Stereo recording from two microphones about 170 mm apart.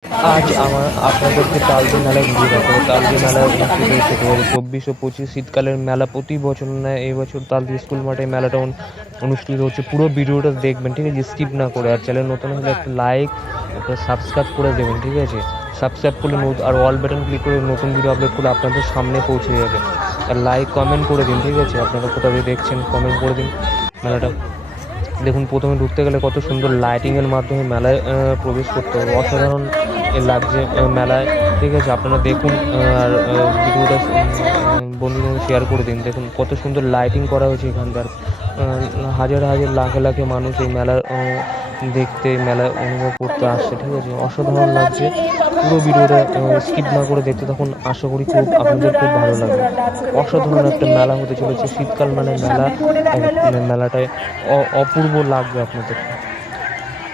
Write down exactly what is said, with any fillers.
আজ আমার আপনাদেরকে তালদি মেলার ভিডিও দেখাবো। তালদি মেলা অনুষ্ঠিত হচ্ছে দু হাজার চব্বিশ ও পঁচিশ শীতকালের মেলা। প্রতি বছর নয়, এই বছর তালদি স্কুল মাঠে মেলাটা অনুষ্ঠিত হচ্ছে। পুরো ভিডিওটা দেখবেন, ঠিক আছে, স্কিপ না করে। আর চ্যানেল নতুন হলে একটা লাইক, একটা সাবস্ক্রাইব করে দেবেন, ঠিক আছে। সাবস্ক্রাইব করলে আর অল বাটন ক্লিক করে নতুন ভিডিও আপলোড করলে আপনাদের সামনে পৌঁছে যাবে। আর লাইক কমেন্ট করে দিন, ঠিক আছে। আপনারা কোথাও দেখছেন কমেন্ট করে দিন। মেলাটা দেখুন, প্রথমে ঢুকতে গেলে কত সুন্দর লাইটিংয়ের মাধ্যমে মেলায় প্রবেশ করতে হবে। অসাধারণ লাগছে মেলায়, ঠিক আছে। আপনারা দেখুন আর ভিডিওটা বন্ধুদের শেয়ার করে দিন। দেখুন কত সুন্দর লাইটিং করা হয়েছে এখানকার। হাজার হাজার লাখে লাখে মানুষ এই মেলার দেখতে, মেলা অনুভব করতে আসছে, ঠিক আছে। অসাধারণ লাগছে। পুরো ভিডিওটা স্কিপ না করে দেখতে তখন আশা করি খুব আপনাদের খুব ভালো লাগবে। অসাধারণ একটা মেলা হতে চলেছে। শীতকাল মানে মেলা, মেলাটায় অপূর্ব লাগবে আপনাদের।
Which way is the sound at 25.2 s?
Centre (ahead or behind).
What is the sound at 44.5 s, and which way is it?
Speech, 20° right (ahead or behind).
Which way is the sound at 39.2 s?
Centre (ahead or behind).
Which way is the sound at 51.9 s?
Centre (ahead or behind).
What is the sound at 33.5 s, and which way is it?
Music, 25° right (ahead or behind).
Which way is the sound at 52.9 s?
15° right (ahead or behind).